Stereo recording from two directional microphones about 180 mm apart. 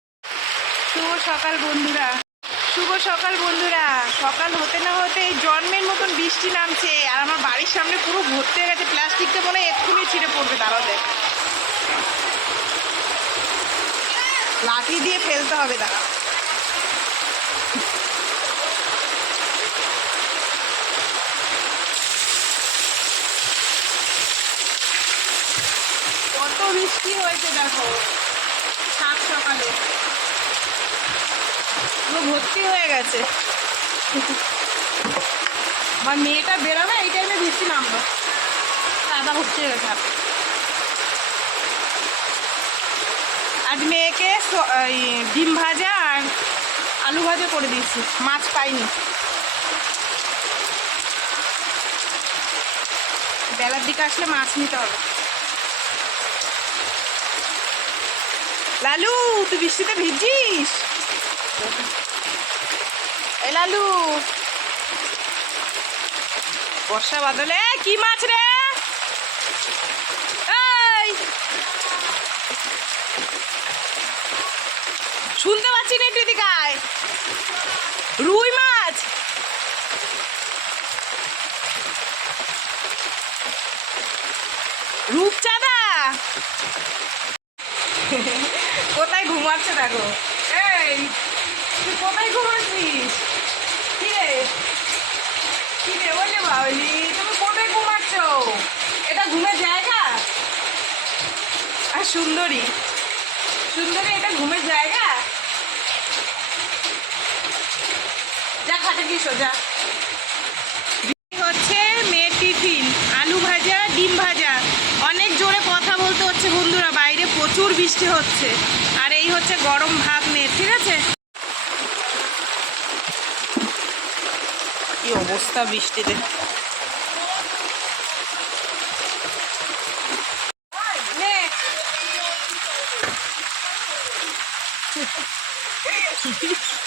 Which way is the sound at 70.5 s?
25° left (ahead or behind).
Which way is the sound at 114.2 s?
5° left (ahead or behind).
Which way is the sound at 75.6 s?
20° left (ahead or behind).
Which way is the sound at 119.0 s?
5° left (ahead or behind).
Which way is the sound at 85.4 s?
10° left (ahead or behind).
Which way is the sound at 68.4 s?
10° left (ahead or behind).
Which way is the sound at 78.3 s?
20° left (ahead or behind).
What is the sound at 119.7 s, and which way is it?
Speech, 5° left (ahead or behind).